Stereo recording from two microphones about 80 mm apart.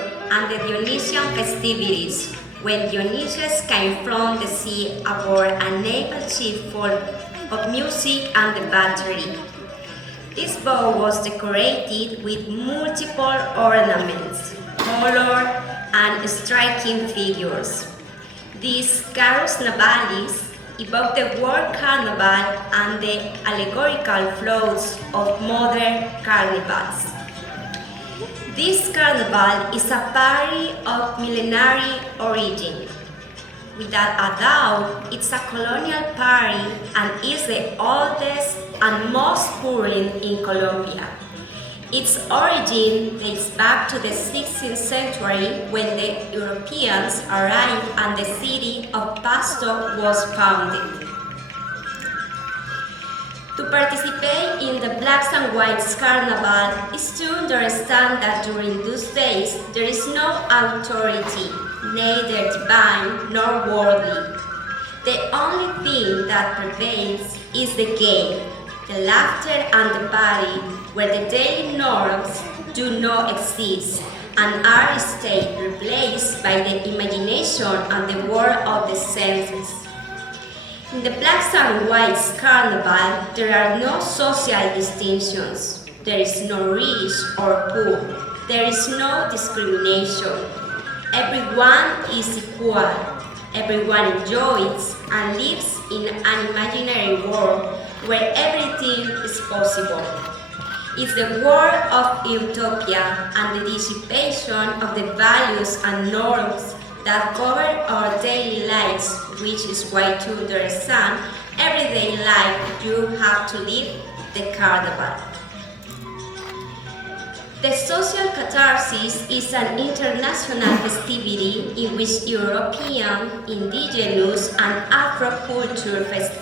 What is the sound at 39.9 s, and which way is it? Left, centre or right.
Speech, right.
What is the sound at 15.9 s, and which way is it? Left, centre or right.
A woman's voice, centre.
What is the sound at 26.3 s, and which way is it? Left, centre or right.
A woman's voice, centre.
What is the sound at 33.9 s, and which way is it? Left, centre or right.
Music, centre.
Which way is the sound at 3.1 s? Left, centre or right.
Centre.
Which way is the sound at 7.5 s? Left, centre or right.
Centre.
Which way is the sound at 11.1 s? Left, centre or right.
Centre.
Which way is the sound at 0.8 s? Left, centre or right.
Centre.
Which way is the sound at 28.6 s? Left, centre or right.
Centre.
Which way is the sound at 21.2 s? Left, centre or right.
Centre.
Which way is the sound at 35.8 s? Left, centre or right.
Centre.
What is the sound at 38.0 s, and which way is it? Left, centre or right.
Music, centre.